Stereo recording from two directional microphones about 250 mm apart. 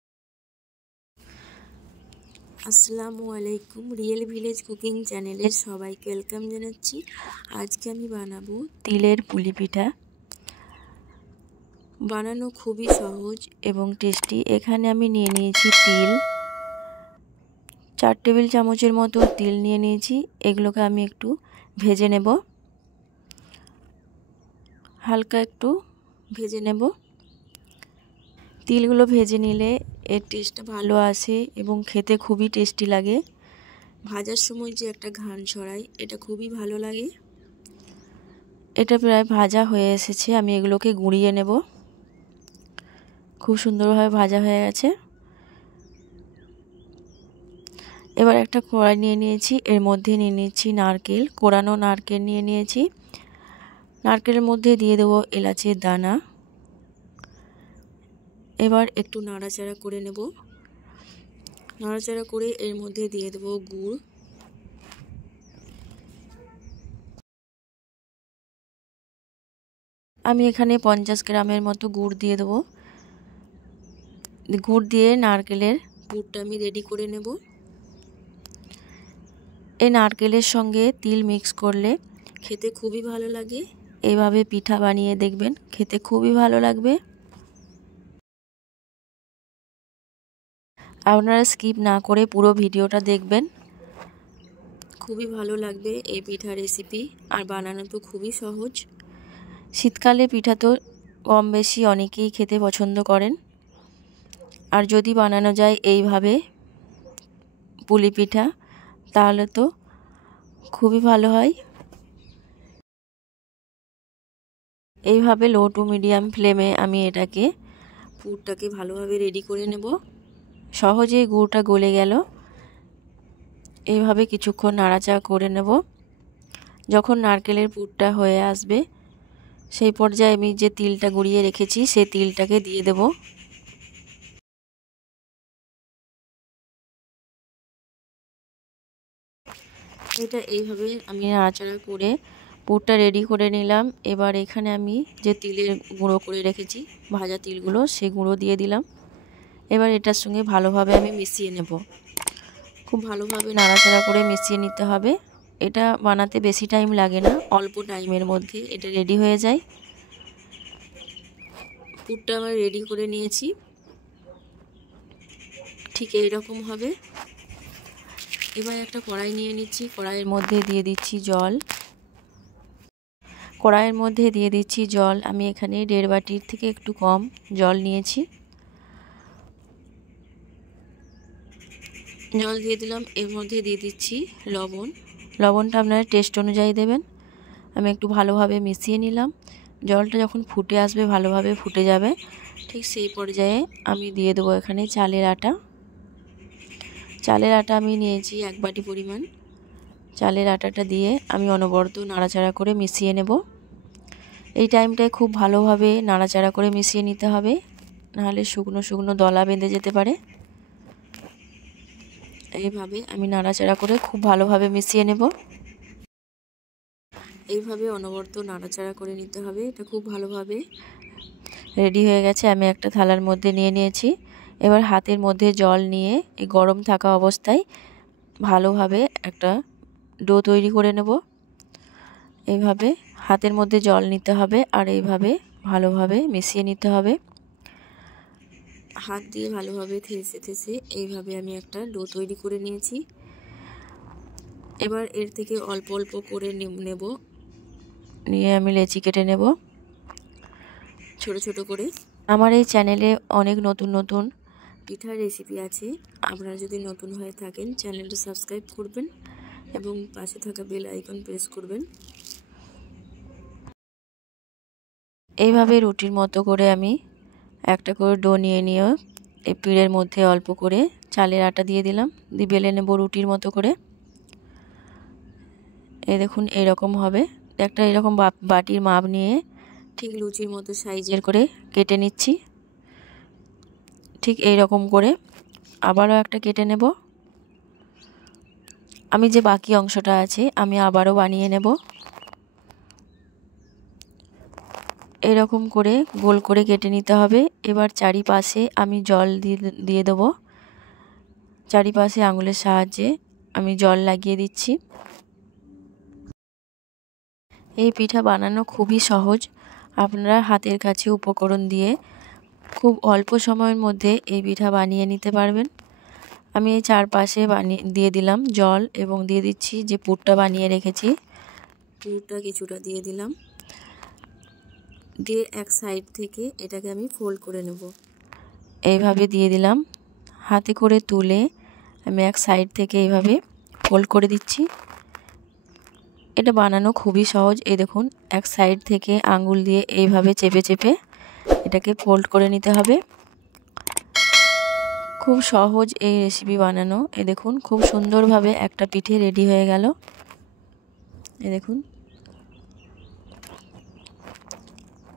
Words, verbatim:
আসসালামু আলাইকুম, real village cooking চ্যানেলের সবাইকে ওয়েলকাম জানাচ্ছি। আজকে আমি বানাবো তিলের পুলি পিঠা। বানানো খুবই সহজ এবং টেস্টি। এখানে আমি নিয়ে নিয়েছি তিল, চার টেবিল চামচের মতো তিল নিয়ে নিয়েছি। এগুলোকে আমি একটু ভেজে নেব, হালকা একটু ভেজে নেব। তিলগুলো ভেজে নিলে এর টেস্টটা ভালো আসে এবং খেতে খুবই টেস্টি লাগে। ভাজার সময় যে একটা ঘ্রাণ ছড়ায়, এটা খুবই ভালো লাগে। এটা প্রায় ভাজা হয়ে এসেছে, আমি এগুলোকে গুঁড়িয়ে নেব। খুব সুন্দরভাবে ভাজা হয়ে গেছে। এবার একটা কড়াই নিয়ে নিয়েছি, এর মধ্যে নিয়ে নিয়েছি নারকেল, কোরানো নারকেল নিয়ে নিয়েছি। নারকেলের মধ্যে দিয়ে দেবো এলাচের দানা। এবার একটু নাড়াচাড়া করে নেব। নাড়াচাড়া করে এর মধ্যে দিয়ে দেব গুড়। আমি এখানে পঞ্চাশ গ্রামের মতো গুড় দিয়ে দেব। গুড় দিয়ে নারকেলের পুরটা আমি রেডি করে নেব। এই নারকেলের সঙ্গে তিল মিক্স করলে খেতে খুবই ভালো লাগে। এইভাবে পিঠা বানিয়ে দেখবেন, খেতে খুবই ভালো লাগবে। আপনারা স্কিপ না করে পুরো ভিডিওটা দেখবেন, খুবই ভালো লাগবে এই পিঠা রেসিপি। আর বানানো তো খুবই সহজ। শীতকালে পিঠা তো কম বেশি অনেকেই খেতে পছন্দ করেন। আর যদি বানানো যায় এইভাবে পুলি পিঠা, তাহলে তো খুবই ভালো হয়। এইভাবে লো টু মিডিয়াম ফ্লেমে আমি এটাকে পুরটাকে ভালোভাবে রেডি করে নেব। সহজেই গুড়টা গলে গেল। এইভাবে কিছুক্ষণ নাড়াচাড়া করে নেব। যখন নারকেলের পুরটা হয়ে আসবে, সেই পর্যায়ে আমি যে তিলটা গুঁড়িয়ে রেখেছি সেই তিলটাকে দিয়ে দেব। এটা এইভাবে আমি নাড়াচাড়া করে পুরটা রেডি করে নিলাম। এবার এখানে আমি যে তিলের গুঁড়ো করে রেখেছি, ভাজা তিলগুলো, সেই গুঁড়ো দিয়ে দিলাম। এবার এটার সঙ্গে ভালোভাবে আমি মিশিয়ে নেব। খুব ভালোভাবে নাড়াচাড়া করে মিশিয়ে নিতে হবে। এটা বানাতে বেশি টাইম লাগে না, অল্প টাইমের মধ্যে এটা রেডি হয়ে যায়। পুরটা আমি রেডি করে নিয়েছি, ঠিক এইরকম হবে। এবার একটা কড়াই নিয়ে নিচ্ছি, কড়াইয়ের মধ্যে দিয়ে দিচ্ছি জল। কড়াইয়ের মধ্যে দিয়ে দিচ্ছি জল। আমি এখানে দেড় বাটির থেকে একটু কম জল নিয়েছি। জল দিয়ে দিলাম, এর মধ্যে দিয়ে দিচ্ছি লবণ। লবণটা আপনারা টেস্ট অনুযায়ী দেবেন। আমি একটু ভালোভাবে মিশিয়ে নিলাম। জলটা যখন ফুটে আসবে, ভালোভাবে ফুটে যাবে, ঠিক সেই পর্যায়ে আমি দিয়ে দেবো এখানে চালের আটা। চালের আটা আমি নিয়েছি এক বাটি পরিমাণ। চালের আটাটা দিয়ে আমি অনবরত নাড়াচাড়া করে মিশিয়ে নেব। এই টাইমটায় খুব ভালোভাবে নাড়াচাড়া করে মিশিয়ে নিতে হবে, নাহলে শুকনো শুকনো দলা বেঁধে যেতে পারে। এইভাবে আমি নাড়াচাড়া করে খুব ভালোভাবে মিশিয়ে নেব। এইভাবে অনবরত নাড়াচাড়া করে নিতে হবে। এটা খুব ভালোভাবে রেডি হয়ে গেছে। আমি একটা থালার মধ্যে নিয়ে নিয়েছি। এবার হাতের মধ্যে জল নিয়ে এই গরম থাকা অবস্থায় ভালোভাবে একটা ডো তৈরি করে নেব। এইভাবে হাতের মধ্যে জল নিতে হবে আর এইভাবে ভালোভাবে মিশিয়ে নিতে হবে। হাত দিয়ে ভালোভাবে থেসে থেসে এইভাবে আমি একটা ডো তৈরি করে নিয়েছি। এবার এর থেকে অল্প অল্প করে নেব, নিয়ে আমি লেচি কেটে নেব ছোট ছোট করে। আমার এই চ্যানেলে অনেক নতুন নতুন পিঠার রেসিপি আছে। আপনারা যদি নতুন হয়ে থাকেন চ্যানেলটা সাবস্ক্রাইব করবেন এবং পাশে থাকা বেল আইকন প্রেস করবেন। এইভাবে রুটির মতো করে আমি একটা করে ডো নিয়ে নিয়ে এই পিঠের মধ্যে অল্প করে চালের আটা দিয়ে দিলাম, দিয়ে বেলে নেব রুটির মতো করে। এই দেখুন এরকম হবে। একটা এরকম বাটির মাপ নিয়ে ঠিক লুচির মতো সাইজের করে কেটে নিচ্ছি। ঠিক এই রকম করে আবারও একটা কেটে নেব। আমি যে বাকি অংশটা আছে আমি আবারও বানিয়ে নেব। এরকম করে গোল করে কেটে নিতে হবে। এবার চারিপাশে আমি জল দিয়ে দিয়ে দেবো। চারিপাশে আঙুলের সাহায্যে আমি জল লাগিয়ে দিচ্ছি। এই পিঠা বানানো খুবই সহজ। আপনারা হাতের কাছে উপকরণ দিয়ে খুব অল্প সময়ের মধ্যে এই পিঠা বানিয়ে নিতে পারবেন। আমি এই চারপাশে বানিয়ে দিয়ে দিলাম জল এবং দিয়ে দিচ্ছি যে পুরটা বানিয়ে রেখেছি, পুরটা কিছুটা দিয়ে দিলাম। দিয়ে এক সাইড থেকে এটাকে আমি ফোল্ড করে নেব। এইভাবে দিয়ে দিলাম। হাতে করে তুলে আমি এক সাইড থেকে এইভাবে ফোল্ড করে দিচ্ছি। এটা বানানো খুবই সহজ। এই দেখুন এক সাইড থেকে আঙ্গুল দিয়ে এইভাবে চেপে চেপে এটাকে ফোল্ড করে নিতে হবে। খুব সহজ এই রেসিপি বানানো। এই দেখুন খুব সুন্দরভাবে একটা পিঠে রেডি হয়ে গেল। এই দেখুন।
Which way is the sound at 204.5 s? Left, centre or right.
Right.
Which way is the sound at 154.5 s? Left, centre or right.
Right.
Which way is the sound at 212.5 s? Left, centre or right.
Right.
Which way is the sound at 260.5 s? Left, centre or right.
Centre.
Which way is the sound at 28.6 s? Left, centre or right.
Right.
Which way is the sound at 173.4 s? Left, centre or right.
Right.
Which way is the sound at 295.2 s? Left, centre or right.
Right.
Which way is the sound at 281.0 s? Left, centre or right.
Right.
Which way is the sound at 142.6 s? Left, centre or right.
Right.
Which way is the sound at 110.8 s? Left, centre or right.
Right.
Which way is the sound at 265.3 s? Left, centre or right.
Right.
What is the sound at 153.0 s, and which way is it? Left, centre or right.
Speech, centre.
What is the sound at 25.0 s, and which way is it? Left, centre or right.
Speech, right.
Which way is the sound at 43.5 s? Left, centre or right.
Right.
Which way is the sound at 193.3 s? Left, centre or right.
Right.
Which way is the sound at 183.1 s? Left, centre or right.
Right.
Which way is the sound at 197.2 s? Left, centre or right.
Right.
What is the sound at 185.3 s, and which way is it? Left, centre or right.
A woman's voice, right.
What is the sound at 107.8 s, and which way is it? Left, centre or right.
A woman's voice, right.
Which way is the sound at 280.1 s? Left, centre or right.
Centre.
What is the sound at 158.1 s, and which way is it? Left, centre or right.
Speech, right.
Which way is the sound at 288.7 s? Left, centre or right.
Right.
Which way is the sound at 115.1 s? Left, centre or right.
Right.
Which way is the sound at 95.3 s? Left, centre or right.
Centre.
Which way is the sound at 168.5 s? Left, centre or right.
Right.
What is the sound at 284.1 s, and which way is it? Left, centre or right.
A woman's voice, right.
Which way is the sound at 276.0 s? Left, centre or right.
Right.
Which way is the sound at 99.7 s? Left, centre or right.
Right.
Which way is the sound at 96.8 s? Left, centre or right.
Right.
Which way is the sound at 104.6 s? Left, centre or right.
Right.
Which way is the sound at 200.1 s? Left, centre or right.
Right.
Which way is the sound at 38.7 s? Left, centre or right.
Right.